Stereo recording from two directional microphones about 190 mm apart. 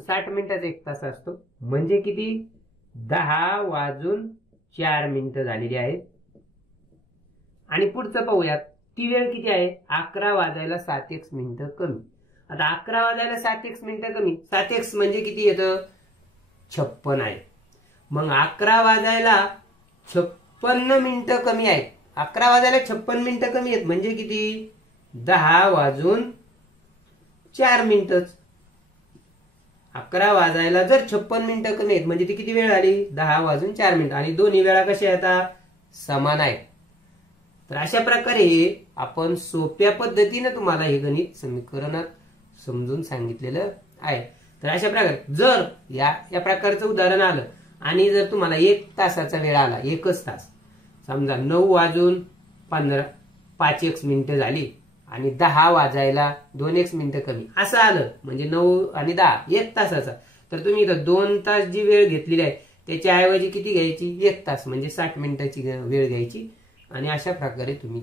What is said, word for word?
साठ मिनिटाचा एक तास असतो. म्हणजे किती? दहा वाजून चार मिनिटं झालेली आहेत. आणि पुढचं पाहूयात, ती वेळ किती आहे? अकरा वाजायला सात एक मिनिटं कमी. आता अकरा वाजायला सात एक मिनिटं कमी, सात एक म्हणजे किती येतं? छप्पन आहे. मग अकरा वाजायला छप्पन्न मिनिटं कमी आहेत. अकरा वाजायला छप्पन मिनिटं कमी आहेत म्हणजे किती? दहा वाजून चार मिनिटच. अकरा वाजायला जर छप्पन मिनिटं कमी आहेत म्हणजे ती किती वेळ झाली? दहा वाजून चार मिनिटं. आणि दोन्ही वेळा कशा येतात? समान आहेत. तर अशा प्रकारे आपण सोप्या पद्धतीने तुम्हाला हे गणित समीकरणात समजून सांगितलेलं आहे. तर अशा प्रकारे जर या या प्रकारचं उदाहरण आलं आणि जर तुम्हाला एक तासाचा वेळ आला, एकच तास, समजा नऊ वाजून पंधरा पाच एक मिनिटं झाली आणि दहा वाजायला दोन एक मिनिटं कमी असं आलं, म्हणजे नऊ आणि दहा एक तासाचा, तर तुम्ही इथं दोन तास जी वेळ घेतलेली आहे त्याच्या ऐवजी किती घ्यायची? एक तास म्हणजे साठ मिनिटाची वेळ घ्यायची. आणि अशा प्रकारे तुम्ही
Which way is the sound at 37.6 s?
15° left (ahead or behind).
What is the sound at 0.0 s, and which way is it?
Speech, 15° left (ahead or behind).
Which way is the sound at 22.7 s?
15° left (ahead or behind).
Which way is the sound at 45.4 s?
15° left (ahead or behind).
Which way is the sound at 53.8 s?
15° left (ahead or behind).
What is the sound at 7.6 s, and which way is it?
Speech, 15° left (ahead or behind).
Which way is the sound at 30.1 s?
15° left (ahead or behind).